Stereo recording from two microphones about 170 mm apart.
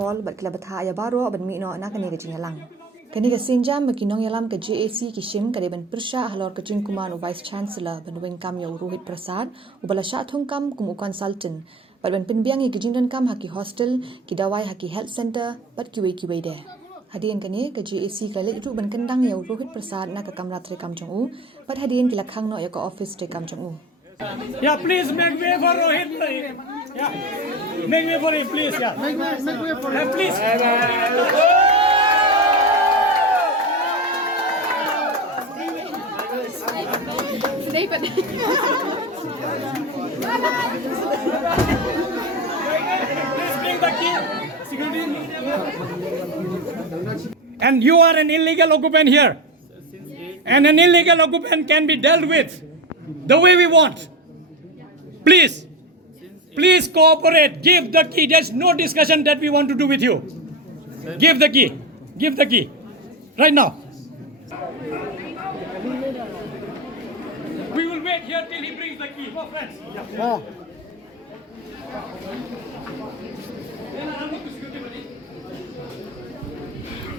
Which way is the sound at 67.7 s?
30° left (ahead or behind).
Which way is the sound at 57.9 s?
60° right (ahead or behind).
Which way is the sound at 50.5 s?
90° right.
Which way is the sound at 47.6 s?
70° right (ahead or behind).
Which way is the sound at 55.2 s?
90° right.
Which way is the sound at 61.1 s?
70° right (ahead or behind).